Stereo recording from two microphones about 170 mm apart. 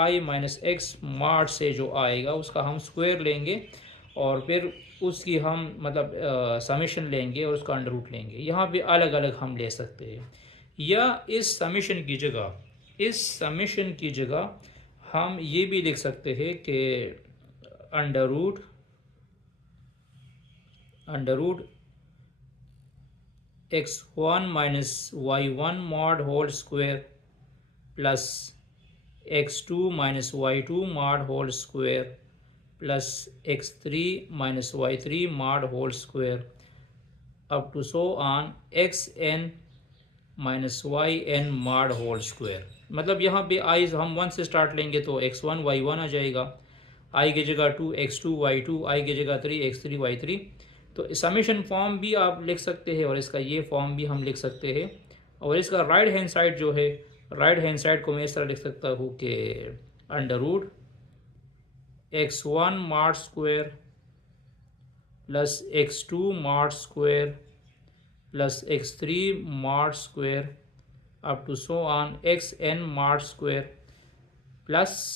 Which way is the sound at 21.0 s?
35° left (ahead or behind).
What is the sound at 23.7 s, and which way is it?
Speech, 35° left (ahead or behind).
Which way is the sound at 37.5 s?
35° left (ahead or behind).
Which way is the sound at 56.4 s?
30° left (ahead or behind).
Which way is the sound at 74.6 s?
30° left (ahead or behind).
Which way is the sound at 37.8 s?
35° left (ahead or behind).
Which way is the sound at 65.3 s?
30° left (ahead or behind).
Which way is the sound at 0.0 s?
35° left (ahead or behind).